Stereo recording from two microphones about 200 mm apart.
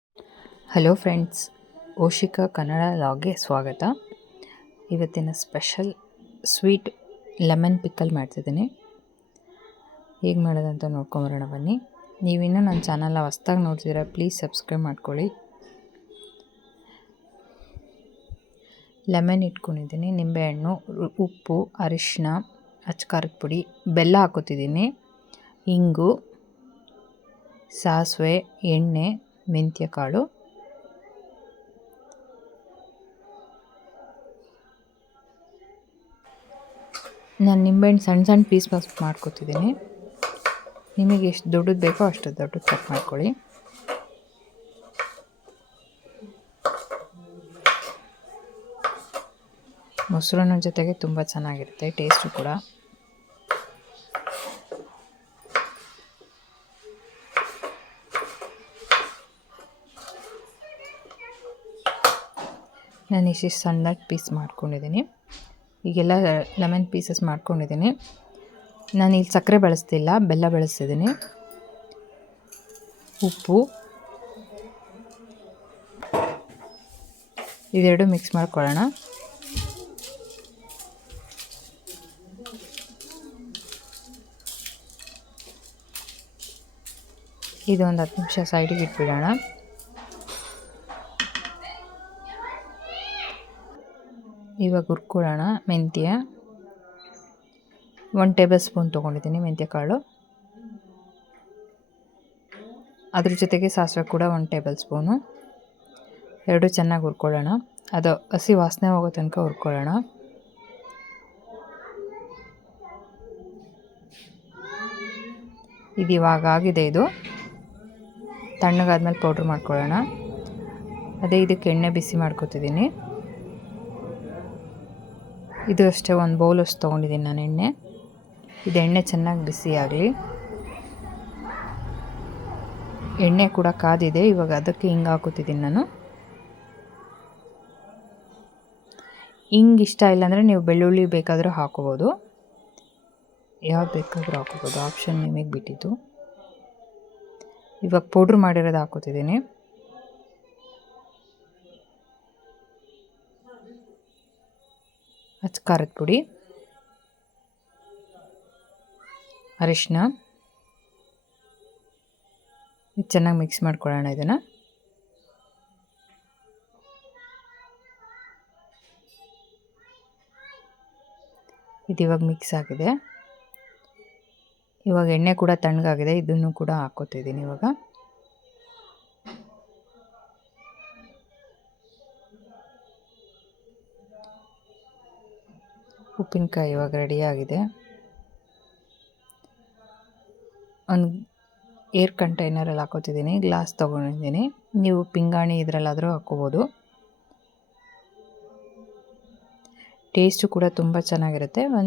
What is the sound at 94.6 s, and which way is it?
Speech, 15° left (ahead or behind).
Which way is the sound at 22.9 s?
15° left (ahead or behind).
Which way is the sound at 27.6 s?
15° left (ahead or behind).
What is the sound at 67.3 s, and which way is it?
A woman's voice, 15° left (ahead or behind).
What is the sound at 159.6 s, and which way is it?
Speech, 15° left (ahead or behind).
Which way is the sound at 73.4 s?
10° left (ahead or behind).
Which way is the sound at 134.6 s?
15° left (ahead or behind).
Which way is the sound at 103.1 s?
10° left (ahead or behind).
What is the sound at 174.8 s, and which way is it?
Speech, 10° left (ahead or behind).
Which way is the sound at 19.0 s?
20° left (ahead or behind).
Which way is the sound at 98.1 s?
10° left (ahead or behind).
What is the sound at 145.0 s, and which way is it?
Speech, 15° left (ahead or behind).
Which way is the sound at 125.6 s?
10° left (ahead or behind).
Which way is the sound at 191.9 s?
15° left (ahead or behind).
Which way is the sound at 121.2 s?
10° left (ahead or behind).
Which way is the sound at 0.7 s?
15° left (ahead or behind).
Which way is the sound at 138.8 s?
15° left (ahead or behind).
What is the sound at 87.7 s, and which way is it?
A woman's voice, 15° left (ahead or behind).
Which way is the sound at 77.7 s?
10° left (ahead or behind).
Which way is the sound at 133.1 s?
15° left (ahead or behind).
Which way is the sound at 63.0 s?
15° left (ahead or behind).